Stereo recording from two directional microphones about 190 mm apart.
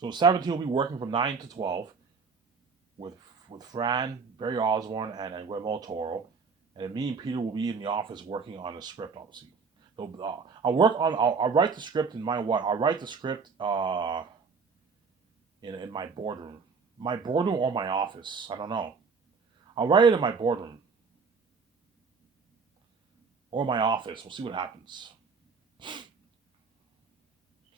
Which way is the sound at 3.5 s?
20° right (ahead or behind).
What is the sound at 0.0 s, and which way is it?
A man's voice, 25° right (ahead or behind).